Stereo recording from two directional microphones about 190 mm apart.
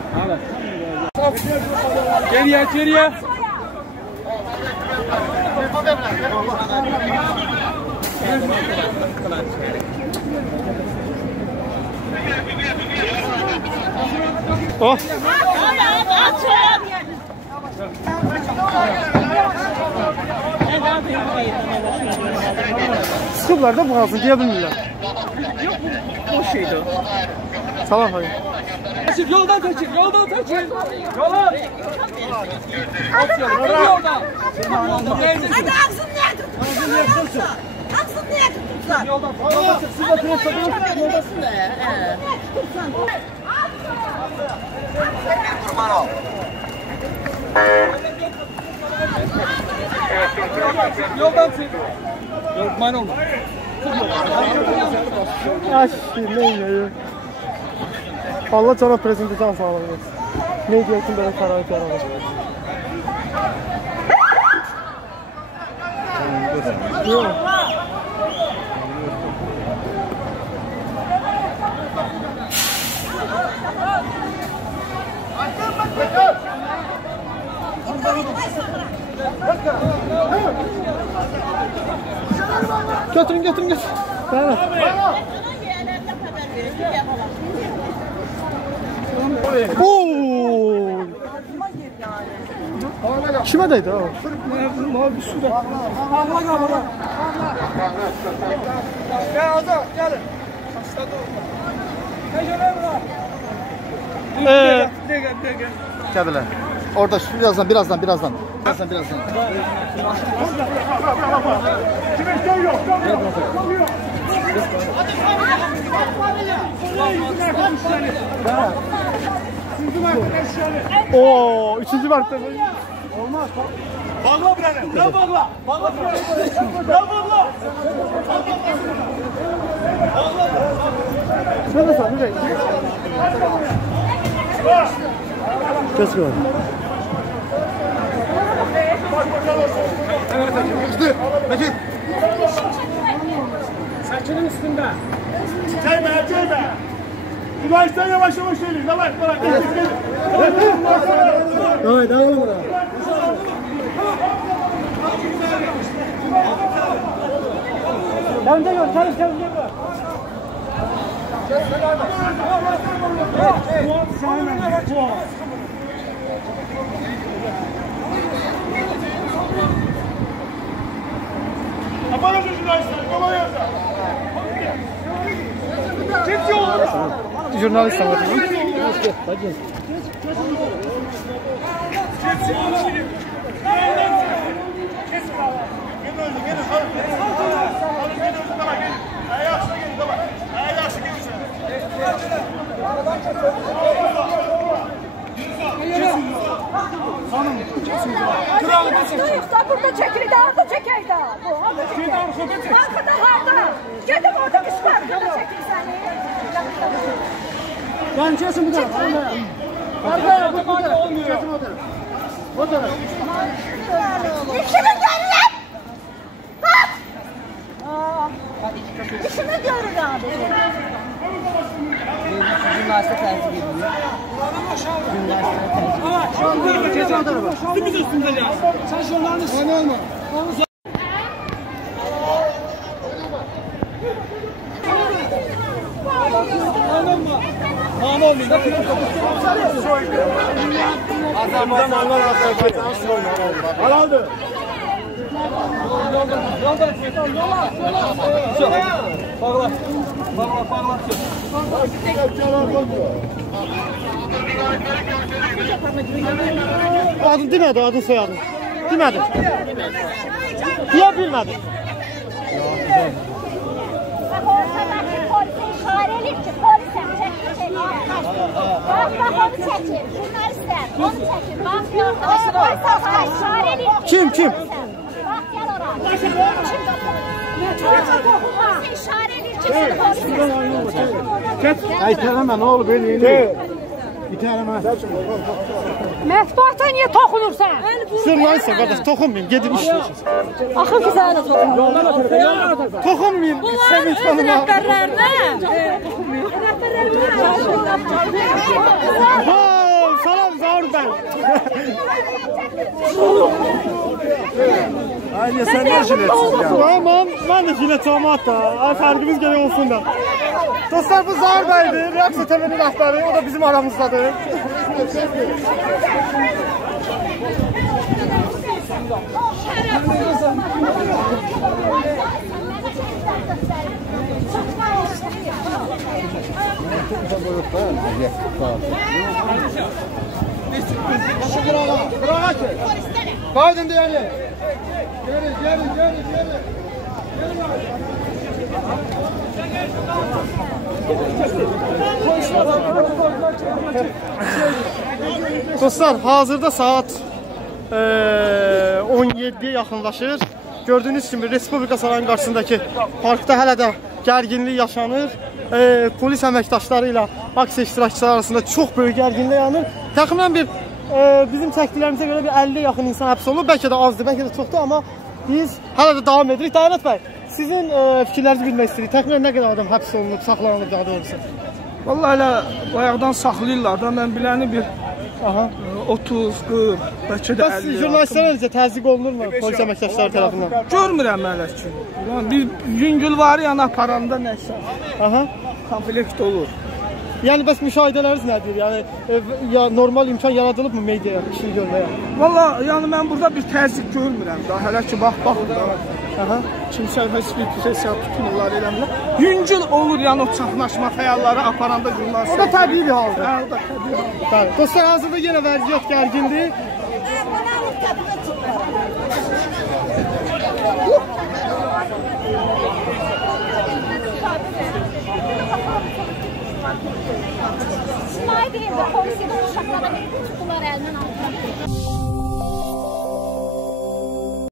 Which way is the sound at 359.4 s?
15° right (ahead or behind).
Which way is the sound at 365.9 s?
Centre (ahead or behind).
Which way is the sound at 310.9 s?
20° right (ahead or behind).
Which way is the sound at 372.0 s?
5° right (ahead or behind).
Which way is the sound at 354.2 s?
10° right (ahead or behind).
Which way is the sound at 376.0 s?
5° right (ahead or behind).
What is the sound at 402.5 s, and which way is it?
Speech, 15° left (ahead or behind).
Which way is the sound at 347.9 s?
5° right (ahead or behind).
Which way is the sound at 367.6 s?
20° left (ahead or behind).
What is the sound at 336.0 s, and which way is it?
Speech, 60° right (ahead or behind).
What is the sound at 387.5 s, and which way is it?
A man's voice, 35° left (ahead or behind).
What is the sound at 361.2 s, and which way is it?
Speech, 15° left (ahead or behind).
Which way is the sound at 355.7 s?
5° right (ahead or behind).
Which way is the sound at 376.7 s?
15° right (ahead or behind).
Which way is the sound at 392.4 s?
15° right (ahead or behind).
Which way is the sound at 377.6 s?
40° left (ahead or behind).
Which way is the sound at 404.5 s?
45° left (ahead or behind).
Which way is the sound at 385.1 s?
40° left (ahead or behind).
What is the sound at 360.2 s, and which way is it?
Speech, centre (ahead or behind).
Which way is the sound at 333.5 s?
10° right (ahead or behind).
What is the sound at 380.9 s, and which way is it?
A man's voice, centre (ahead or behind).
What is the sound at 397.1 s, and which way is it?
A man's voice, 30° right (ahead or behind).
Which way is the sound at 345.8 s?
Centre (ahead or behind).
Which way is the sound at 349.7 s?
5° left (ahead or behind).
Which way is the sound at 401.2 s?
5° right (ahead or behind).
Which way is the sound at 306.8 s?
35° right (ahead or behind).